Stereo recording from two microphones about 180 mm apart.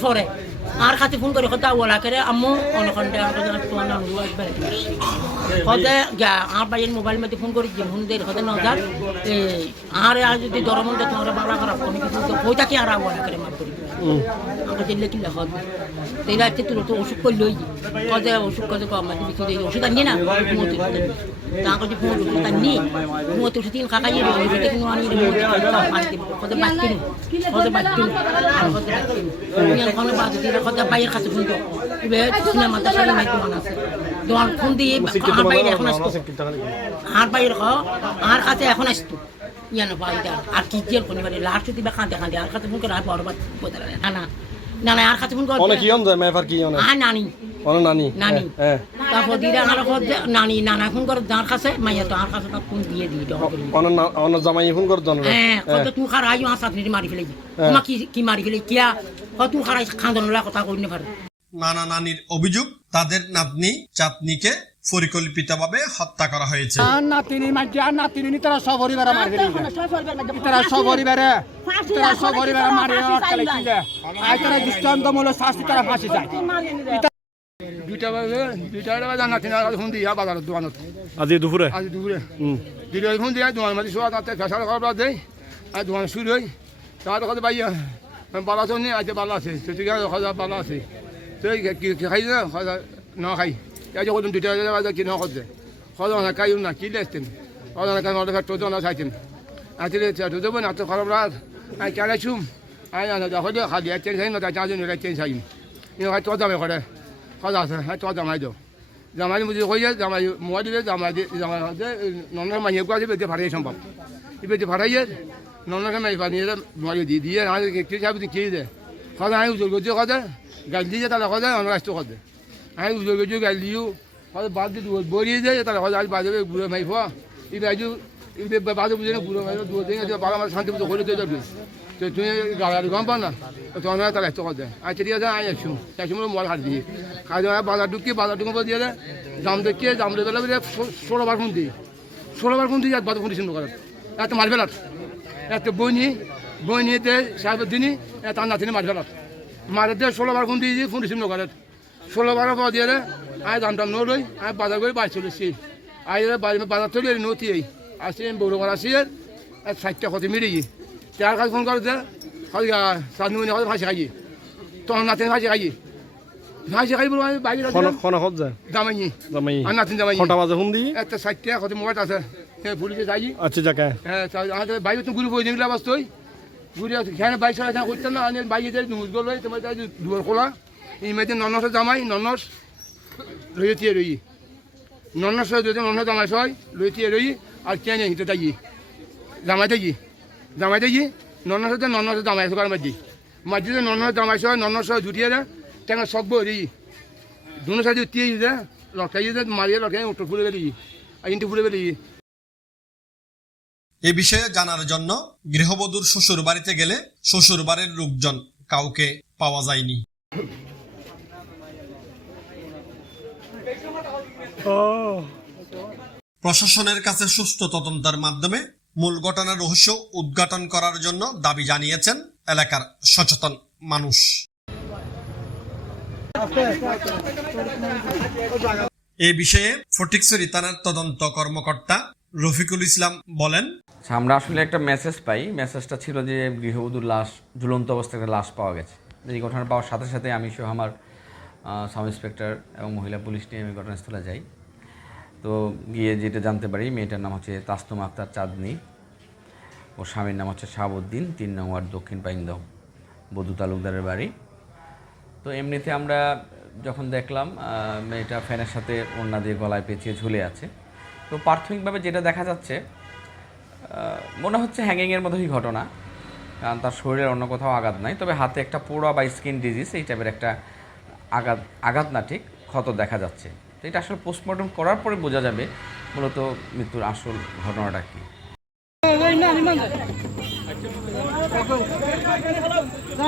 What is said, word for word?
পরে আর খাতে ফোন করে কথা ওলা করে আম্মু অনেকক্ষণ তোমার নাম বেড়াতে আসছি হতে আর বাইয়ের মোবাইল মধ্যে ফোন করি যে ফোন দিয়ে হতে না যাক এই আর আর যদি দরমন্ডে তোমার বালা খারাপ কোনো কিছু তো বই থাকে আর ওলা করে মার করি আমরা দিলে কিনলে হবে এই রাত্রে তুলো তো ওষুধ করলে ওই হতে ওষুধ করতে আমাদের কিছু দিয়ে ওষুধ আনি না ঘুমোতে তাকে যে ফোন ওষুধ আনি ঘুমোতে ওষুধ দিন খাকাই ওষুধ কিন্তু আনি হতে বাঁচতে হতে বাঁচতে আর হতে বাঁচতে বাদ দিয়ে কথা বাইরের কাছে ফোন দাও সিনেমা দেখার নাই দোকান আছে দোকান ফোন দিয়ে আর বাইরে এখন আসতো আর বাইরে আর কাছে এখন আসতো ইয়ানো বাইরে আর কি জেল কোন বারে লাস্ট যদি বা কাঁদে কাঁদে আর কাছে ফোন করে আর বড় বদলা না না না না আর কাছে ফোন করে অনেক কি হন যায় মেফার কি হন আর নানি অন নানি নানি হ্যাঁ তারপর দিরা আর নানি নানা ফোন করে যার কাছে মাইয়া তো আর কাছে ফোন দিয়ে দিই অন অন জামাই ফোন করে জন হ্যাঁ কত তুই খারাইও আসাত নি মারি ফেলে তোমা কি কি মারি ফেলে কিয়া কত খারাই খান্দনলা কথা কইনে পারে নানা নানির অভিযোগ তাদের নাতনি চাঁদনিকে পরিকল্পিতভাবে হত্যা করা হয়েছে আর নাতিনি মাঝে আর নাতিনি তারা সপরিবারে মারি ফেলে তারা সপরিবারে তারা সপরিবারে মারি হত্যা করেছে আর তারা দৃষ্টান্তমূলক শাস্তি তারা ফাঁসি চায় দুইটা বাজে দুইটা বাজে নাতিনি আর ফোন দিয়া বাজারের দোকানত আজি দুপুরে আজি দুপুরে হুম দুইটা ফোন দিয়া দোকান মাঝে সোয়া তাতে ফেসাল করার দেই আর দোকান শুরু হই তার কথা ভাইয়া বালা চনি আজকে বালা আছে সেটি কথা বালা আছে তুই খাই না না খাই এই যখন দুইটা বাজে কি না করছে সদনা কাইও না কি লেসতেন সদনা কাই নটা ফ্যাক্টর না চাইতেন আজকে তো দেবো না তো খারাপ রাত আই কেন শুম আই না যখন খালি চেঞ্জ হয় না তাই চারজন চেঞ্জ হয় ইনো হয় তো দামে করে কথা আছে হয় তো দামাই দাও জামাই বুঝি হয়ে যায় জামাই মোয়া দিবে জামাই জামাই ননের মাইয়ে গুয়া দিবে ভাড়াই সম্ভব এবার ভাড়াইয়ে ননকে মাই পানিয়ে মারিয়ে দিয়ে দিয়ে আর কি চাবি কি দে কথা আই উজল গজে কথা গাল দিয়ে তাহলে কথা আমরা আসতো কথা আই উজল গজে গাল দিও কথা বাদ দিয়ে বড়িয়ে যায় তাহলে কথা আজ বাজবে গুড়ে মাই ফা এই বাজু এই বাজু বুঝে না গুড়ে মাই দু দিন বাবা আমার শান্তি মতো করে দিয়ে তো তুই গাড়ি গম পা না তো আমরা তাহলে আসতো কথা আই ঠিক আছে আই আসুন আসুন মোবাইল হাত দিয়ে খাই বাজার ঢুকি বাজার ঢুকে দিয়ে দেয় জাম দেখিয়ে জাম বেলা বেলা ষোলো বার ফোন দিই ষোলো বার ফোন দিই আর বাদ ফোন দিয়েছিল কথা এত মার ফেলার এত বই নিয়ে বই নিয়েতে সাহেবের দিনই তার নাতিনি মার ফেলার মারের দিয়ে ষোলো বার ফোন দিয়েছি ফোন রিসিভ নকরে ষোলো বারের পর দিয়ে আয় দাম টাম নই আমি বাজার করে বাড়ি চলেছি আই বাজার চলে নতি আসি বড় করে আসি ষাটটা ক্ষতি মেরেছি তার কাছে ফোন করে চাঁদনি হয়তো ফাঁসি খাইছি তখন নাতিনি ফাঁসি খাইছি ফাঁসি খাই বলবো আমি বাইরে জামাই জামাই আর নাতিন জামাই একটা ষাটটা ক্ষতি মোবাইল আছে পুলিশে যাই আচ্ছা জায়গা হ্যাঁ আমাদের বাইরে তো গুরু বই নিয়ে অবস্থা ওই ঘুরে খেয়ে বাইক চলা করতেন না বাইরে নুজগুলো তোমার দুয়ার খোলা এই মেয়েদের ননস জামাই ননস রয়ে দিয়ে রই ননস ননস জামাই সবাই রয়ে দিয়ে রই আর কে নেই হিতে যাই জামাই দেখি জামাই দেখি ননস ননস জামাই সবার মাঝি মাঝিতে ননস জামাই সবাই ননস জুটিয়ে দেয় কেন সব রই দুনো সাইডে উঠিয়ে দেয় লটকাই মারিয়ে লটকাই উত্তর ফুলে বেরিয়ে আর ইন্টু ফুলে বেরিয়ে এ বিষয়ে জানার জন্য গৃহবধূর শ্বশুর বাড়িতে গেলে শ্বশুর বাড়ির লোকজন কাউকে পাওয়া যায়নি। প্রশাসনের কাছে সুষ্ঠু তদন্তের মাধ্যমে মূল ঘটনার রহস্য উদ্ঘাটন করার জন্য দাবি জানিয়েছেন এলাকার সচেতন মানুষ। এ বিষয়ে ফটিকছড়ি থানার তদন্ত কর্মকর্তা রফিকুল ইসলাম বলেন, আমরা আসলে একটা মেসেজ পাই। মেসেজটা ছিল যে গৃহবধূর লাশ, ঝুলন্ত অবস্থায় একটা লাশ পাওয়া গেছে। এই ঘটনা পাওয়ার সাথে সাথে আমি সহ আমার সাব ইন্সপেক্টর এবং মহিলা পুলিশ নিয়ে আমি ঘটনাস্থলে যাই। তো গিয়ে যেটা জানতে পারি, মেয়েটার নাম হচ্ছে তাসনুমা আক্তার চাঁদনি, ওর স্বামীর নাম হচ্ছে শাহাবুদ্দিন, তিন নং ওয়ার্ড দক্ষিণ পাইন্দহ, বধূ তালুকদারের বাড়ি। তো এমনিতে আমরা যখন দেখলাম মেয়েটা ফ্যানের সাথে ওড়না দিয়ে গলায় পেঁচিয়ে ঝুলে আছে, তো প্রাথমিকভাবে যেটা দেখা যাচ্ছে মনে হচ্ছে হ্যাঙ্গিংয়ের মতোই ঘটনা, কারণ তার শরীরের অন্য কোথাও আঘাত নাই। তবে হাতে একটা পোড়া বা স্কিন ডিজিজ এই টাইপের একটা আঘাত আঘাত না ঠিক ক্ষত দেখা যাচ্ছে। তো এটা আসলে পোস্টমর্টম করার পরে বোঝা যাবে মূলত মৃত্যুর আসল ঘটনাটা কী।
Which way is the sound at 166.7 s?
Centre (ahead or behind).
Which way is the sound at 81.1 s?
10° right (ahead or behind).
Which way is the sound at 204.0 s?
Centre (ahead or behind).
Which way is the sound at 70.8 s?
Centre (ahead or behind).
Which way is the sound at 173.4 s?
25° right (ahead or behind).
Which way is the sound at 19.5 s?
Centre (ahead or behind).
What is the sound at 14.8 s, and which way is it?
Speech, centre (ahead or behind).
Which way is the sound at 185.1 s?
Centre (ahead or behind).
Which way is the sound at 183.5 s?
Centre (ahead or behind).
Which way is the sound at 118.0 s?
5° right (ahead or behind).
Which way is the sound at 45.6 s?
25° left (ahead or behind).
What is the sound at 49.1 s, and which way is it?
A man's voice, centre (ahead or behind).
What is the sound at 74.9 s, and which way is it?
Speech, 15° left (ahead or behind).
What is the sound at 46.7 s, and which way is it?
Speech, centre (ahead or behind).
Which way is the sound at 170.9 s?
Centre (ahead or behind).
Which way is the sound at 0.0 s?
Centre (ahead or behind).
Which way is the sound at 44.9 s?
Centre (ahead or behind).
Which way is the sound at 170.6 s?
20° right (ahead or behind).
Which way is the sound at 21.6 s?
Centre (ahead or behind).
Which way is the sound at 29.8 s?
Centre (ahead or behind).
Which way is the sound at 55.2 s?
Centre (ahead or behind).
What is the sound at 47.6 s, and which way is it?
A man's voice, 20° left (ahead or behind).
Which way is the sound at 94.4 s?
Centre (ahead or behind).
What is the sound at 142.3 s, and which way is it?
A man's voice, 5° left (ahead or behind).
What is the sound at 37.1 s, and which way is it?
Speech, centre (ahead or behind).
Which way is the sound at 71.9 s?
Centre (ahead or behind).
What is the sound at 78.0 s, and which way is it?
Speech, centre (ahead or behind).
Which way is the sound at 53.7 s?
20° left (ahead or behind).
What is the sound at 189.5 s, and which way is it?
A man's voice, centre (ahead or behind).